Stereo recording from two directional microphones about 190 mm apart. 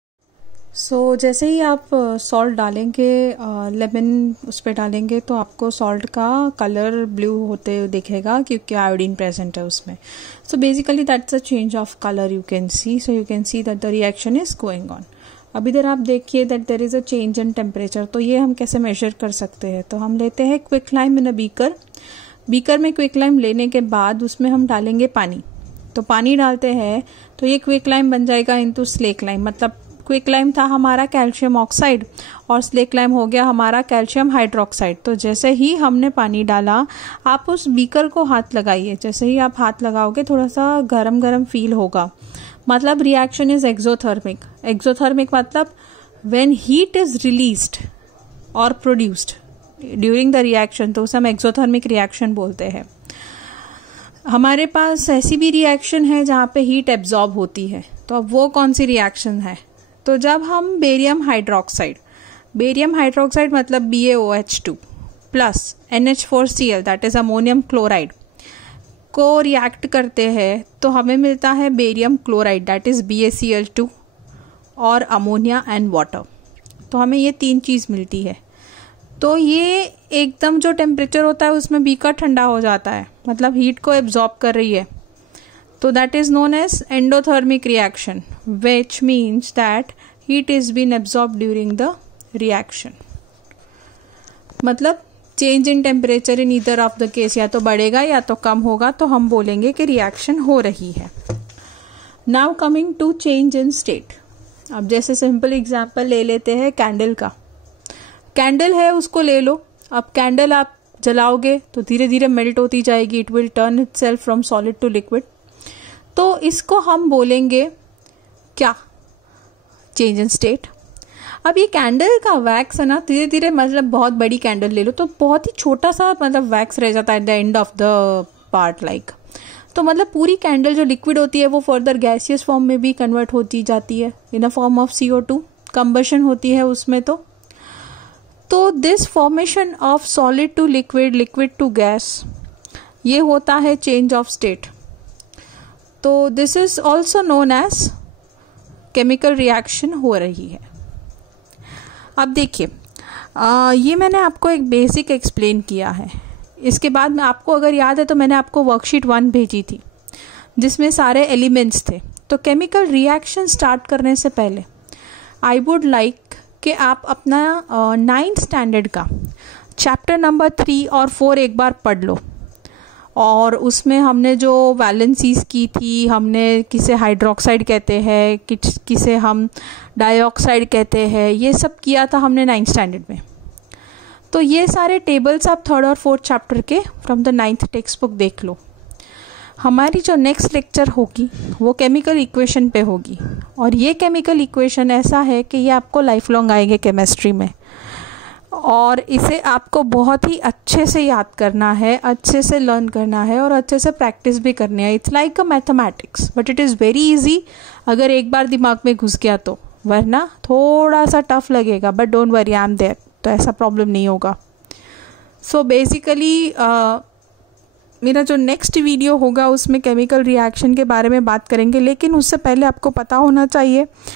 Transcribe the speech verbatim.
सो so, जैसे ही आप salt डालेंगे, लेमन उस पर डालेंगे तो आपको सॉल्ट का कलर ब्लू होते दिखेगा क्योंकि आयोडीन प्रेजेंट है उसमें. So basically that's a change of colour you can see. So you can see that the reaction is going on. अब इधर आप देखिए that there is a change in temperature. तो ये हम कैसे मेजर कर सकते हैं? तो हम लेते हैं quicklime in a beaker. Beaker में क्विकलाइम लेने के बाद उसमें हम डालेंगे पानी. तो पानी डालते हैं तो ये क्विकलाइम बन जाएगा इनटू स्लेक लाइम. मतलब क्विकलाइम था हमारा कैल्शियम ऑक्साइड और स्लेक लाइम हो गया हमारा कैल्शियम हाइड्रोक्साइड. तो जैसे ही हमने पानी डाला, आप उस बीकर को हाथ लगाइए. जैसे ही आप हाथ लगाओगे थोड़ा सा गरम गरम फील होगा. मतलब रिएक्शन इज एक्सोथर्मिक. एक्सोथर्मिक मतलब व्हेन हीट इज रिलीज्ड और प्रोड्यूस्ड ड्यूरिंग द रिएक्शन, तो उसे हम एक्सोथर्मिक रिएक्शन बोलते हैं. हमारे पास ऐसी भी रिएक्शन है जहाँ पे हीट एब्जॉर्ब होती है. तो अब वो कौन सी रिएक्शन है? तो जब हम बेरियम हाइड्रोक्साइड, बेरियम हाइड्रोक्साइड मतलब B A O H two plus N H four C L that is ammonium chloride को रिएक्ट करते हैं तो हमें मिलता है barium chloride that is B A C L two और अमोनिया एंड वाटर. तो हमें ये तीन चीज़ मिलती है. तो ये एकदम जो टेम्परेचर होता है उसमें बीकर ठंडा हो जाता है, मतलब हीट को एब्जॉर्ब कर रही है. तो that is known as endothermic reaction, which means that heat is being absorbed during the reaction. मतलब change in temperature in either of the case या तो बढ़ेगा या तो कम होगा, तो हम बोलेंगे कि reaction हो रही है. Now coming to change in state. अब जैसे simple example ले लेते हैं कैंडल का. कैंडल है उसको ले लो. अब कैंडल आप जलाओगे तो धीरे धीरे मेल्ट होती जाएगी. It will turn itself from solid to liquid. तो इसको हम बोलेंगे क्या? Change in state. अब ये कैंडल का वैक्स है ना, धीरे धीरे मतलब बहुत बड़ी कैंडल ले लो तो बहुत ही छोटा सा मतलब वैक्स रह जाता है at the end of the part like. तो मतलब पूरी कैंडल जो लिक्विड होती है वो फर्दर गैसियस फॉर्म में भी कन्वर्ट होती जाती है इन a form of C O two. Combustion होती है उसमें. तो तो this formation of solid to liquid, liquid to gas, ये होता है चेंज ऑफ स्टेट. तो this is also known as chemical reaction हो रही है. अब देखिए, ये मैंने आपको एक बेसिक एक्सप्लेन किया है. इसके बाद में आपको अगर याद है तो मैंने आपको वर्कशीट वन भेजी थी जिसमें सारे एलिमेंट्स थे. तो केमिकल रिएक्शन स्टार्ट करने से पहले आई वुड लाइक कि आप अपना नाइन्थ स्टैंडर्ड का चैप्टर नंबर थ्री और फोर एक बार पढ़ लो. और उसमें हमने जो वैलेंसीज की थी, हमने किसे हाइड्रोक्साइड कहते हैं, किस किसे हम डाइऑक्साइड कहते हैं, ये सब किया था हमने नाइन्थ स्टैंडर्ड में. तो ये सारे टेबल्स आप थर्ड और फोर्थ चैप्टर के from the ninth text book देख लो. हमारी जो नेक्स्ट लेक्चर होगी वो केमिकल इक्वेशन पे होगी. और ये केमिकल इक्वेशन ऐसा है कि ये आपको लाइफ लॉन्ग आएंगे केमिस्ट्री में. और इसे आपको बहुत ही अच्छे से याद करना है, अच्छे से लर्न करना है और अच्छे से प्रैक्टिस भी करनी है. It's like a mathematics but it is very easy अगर एक बार दिमाग में घुस गया तो, वरना थोड़ा सा टफ लगेगा. But don't worry, I am there, तो ऐसा प्रॉब्लम नहीं होगा. सो बेसिकली मेरा जो नेक्स्ट वीडियो होगा उसमें केमिकल रिएक्शन के बारे में बात करेंगे. लेकिन उससे पहले आपको पता होना चाहिए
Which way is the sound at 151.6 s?
50° right (ahead or behind).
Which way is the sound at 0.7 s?
40° right (ahead or behind).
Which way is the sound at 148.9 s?
50° right (ahead or behind).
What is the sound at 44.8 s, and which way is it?
A woman's voice, 35° right (ahead or behind).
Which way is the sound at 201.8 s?
50° right (ahead or behind).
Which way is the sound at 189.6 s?
50° right (ahead or behind).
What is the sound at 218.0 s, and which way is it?
Speech, 55° right (ahead or behind).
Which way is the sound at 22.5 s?
40° right (ahead or behind).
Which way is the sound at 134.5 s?
40° right (ahead or behind).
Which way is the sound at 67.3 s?
40° right (ahead or behind).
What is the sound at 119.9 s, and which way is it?
A woman's voice, 50° right (ahead or behind).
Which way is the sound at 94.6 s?
45° right (ahead or behind).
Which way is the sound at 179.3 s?
50° right (ahead or behind).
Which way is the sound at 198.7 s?
60° right (ahead or behind).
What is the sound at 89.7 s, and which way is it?
Speech, 45° right (ahead or behind).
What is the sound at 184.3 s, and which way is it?
A woman's voice, 50° right (ahead or behind).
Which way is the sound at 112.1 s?
40° right (ahead or behind).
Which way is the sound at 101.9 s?
35° right (ahead or behind).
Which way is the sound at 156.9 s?
50° right (ahead or behind).